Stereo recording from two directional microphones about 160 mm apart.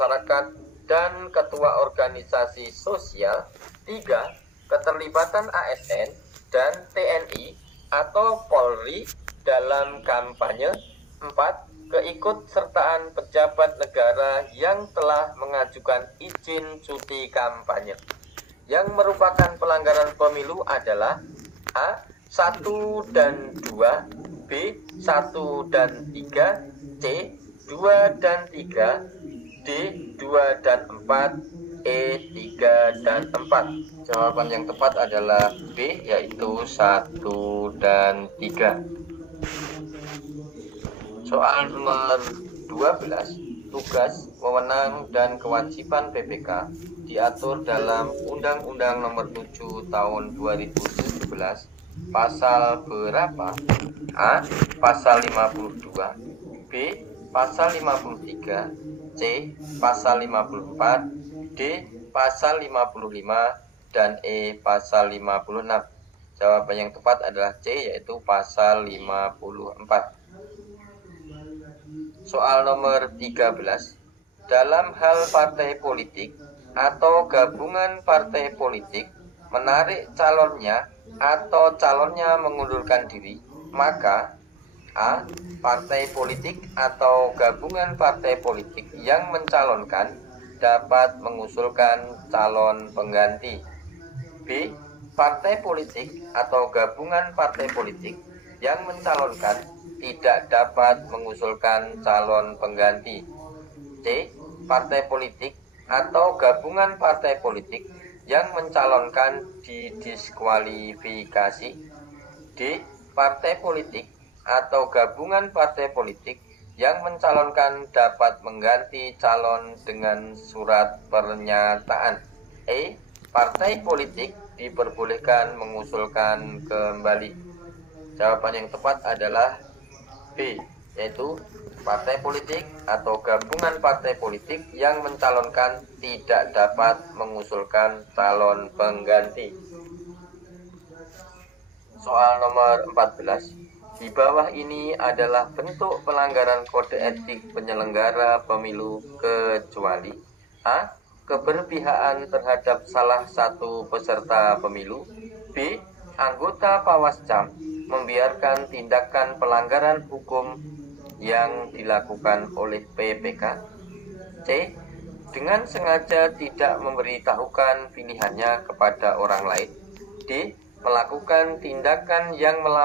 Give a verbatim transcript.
masyarakat dan ketua organisasi sosial. Tiga, keterlibatan A S N dan T N I atau Polri dalam kampanye. Empat, keikutsertaan pejabat negara yang telah mengajukan izin cuti kampanye. Yang merupakan pelanggaran pemilu adalah A. satu dan dua, B. satu dan tiga, C. dua dan tiga, D. dua dan empat, E. tiga dan empat. Jawaban yang tepat adalah B, yaitu satu dan tiga. Soal nomor dua belas, tugas, wewenang, dan kewajiban B P K diatur dalam Undang-Undang Nomor tujuh Tahun dua ribu tujuh belas, pasal berapa? A. Pasal lima puluh dua, B. Pasal lima puluh tiga, C. Pasal lima puluh empat, D. Pasal lima puluh lima, dan E. Pasal lima puluh enam. Jawaban yang tepat adalah C, yaitu pasal lima puluh empat. Soal nomor tiga belas. Dalam hal partai politik atau gabungan partai politik menarik calonnya atau calonnya mengundurkan diri, maka A. Partai politik atau gabungan partai politik yang mencalonkan dapat mengusulkan calon pengganti. B. Partai politik atau gabungan partai politik yang mencalonkan tidak dapat mengusulkan calon pengganti. C. Partai politik atau gabungan partai politik yang mencalonkan didiskualifikasi. D. Partai politik atau gabungan partai politik yang mencalonkan dapat mengganti calon dengan surat pernyataan. E. Partai politik diperbolehkan mengusulkan kembali. Jawaban yang tepat adalah B, yaitu partai politik atau gabungan partai politik yang mencalonkan tidak dapat mengusulkan calon pengganti. Soal nomor empat belas. Di bawah ini adalah bentuk pelanggaran kode etik penyelenggara pemilu kecuali A. Keberpihakan terhadap salah satu peserta pemilu. B. Anggota Pawascam membiarkan tindakan pelanggaran hukum yang dilakukan oleh P P K. C. Dengan sengaja tidak memberitahukan pilihannya kepada orang lain. D. Melakukan tindakan yang melawan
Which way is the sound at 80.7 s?
20° right (ahead or behind).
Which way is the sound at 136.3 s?
20° right (ahead or behind).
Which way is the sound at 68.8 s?
45° right (ahead or behind).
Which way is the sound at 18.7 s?
35° right (ahead or behind).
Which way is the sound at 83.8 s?
20° right (ahead or behind).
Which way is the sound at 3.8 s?
5° right (ahead or behind).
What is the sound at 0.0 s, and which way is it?
A man's voice, 35° right (ahead or behind).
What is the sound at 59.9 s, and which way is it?
A man's voice, 20° right (ahead or behind).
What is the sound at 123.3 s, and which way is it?
Speech, 20° right (ahead or behind).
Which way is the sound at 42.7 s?
25° right (ahead or behind).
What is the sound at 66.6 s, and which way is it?
A man's voice, 40° right (ahead or behind).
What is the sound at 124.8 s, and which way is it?
Speech, 20° right (ahead or behind).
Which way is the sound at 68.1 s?
20° right (ahead or behind).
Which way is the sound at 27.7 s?
25° right (ahead or behind).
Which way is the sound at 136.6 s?
35° right (ahead or behind).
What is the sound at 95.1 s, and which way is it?
A man's voice, 20° right (ahead or behind).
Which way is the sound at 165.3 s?
20° right (ahead or behind).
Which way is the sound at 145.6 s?
40° right (ahead or behind).